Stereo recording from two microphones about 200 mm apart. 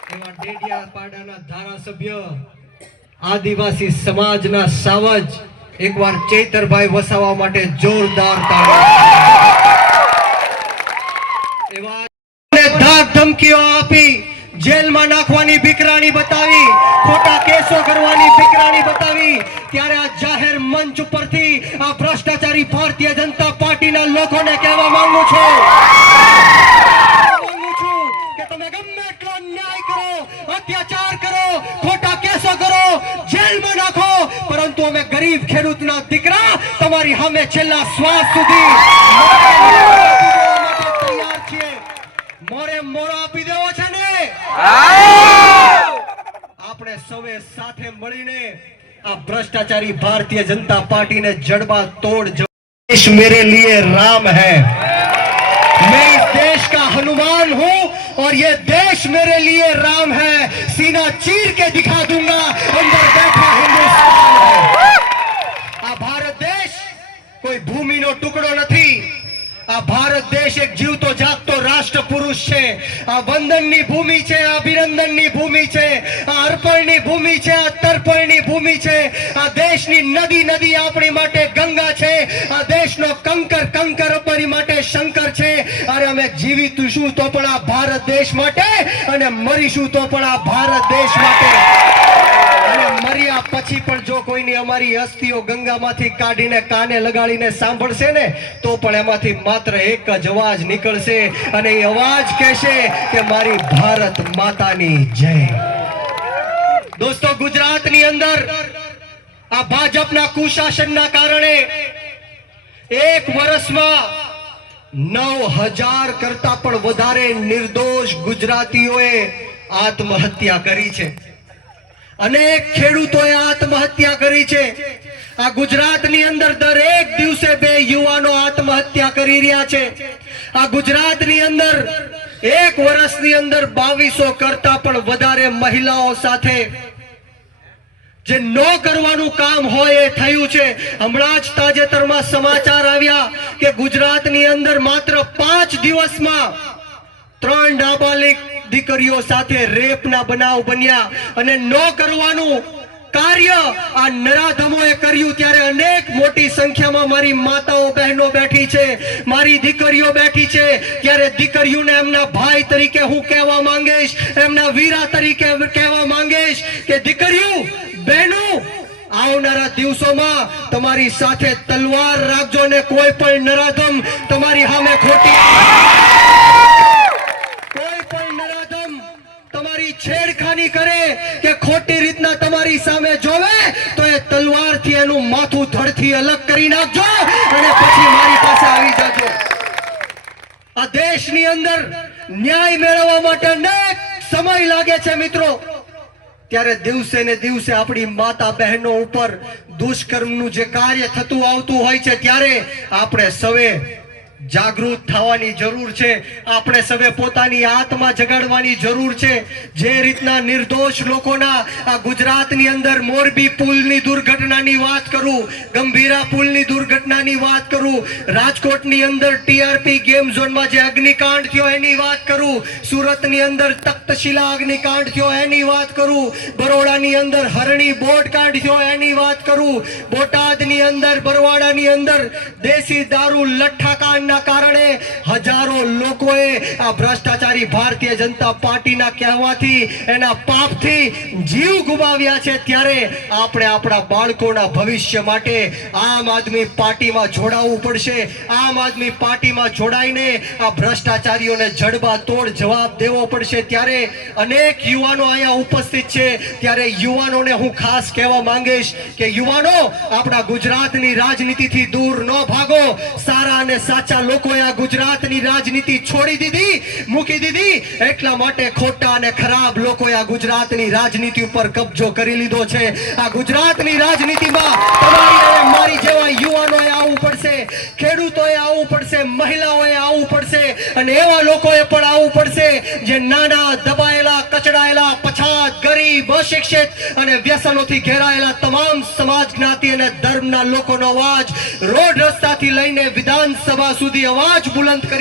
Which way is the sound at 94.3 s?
60° right (ahead or behind).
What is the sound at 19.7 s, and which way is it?
A man's voice, 60° right (ahead or behind).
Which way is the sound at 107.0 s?
60° right (ahead or behind).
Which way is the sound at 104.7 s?
55° right (ahead or behind).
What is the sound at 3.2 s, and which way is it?
A man's voice, 60° right (ahead or behind).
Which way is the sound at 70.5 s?
60° right (ahead or behind).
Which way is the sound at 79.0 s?
60° right (ahead or behind).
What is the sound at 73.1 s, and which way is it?
A man's voice, 60° right (ahead or behind).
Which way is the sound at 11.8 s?
60° right (ahead or behind).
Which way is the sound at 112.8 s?
60° right (ahead or behind).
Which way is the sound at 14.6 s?
60° right (ahead or behind).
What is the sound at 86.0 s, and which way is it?
A man's voice, 25° left (ahead or behind).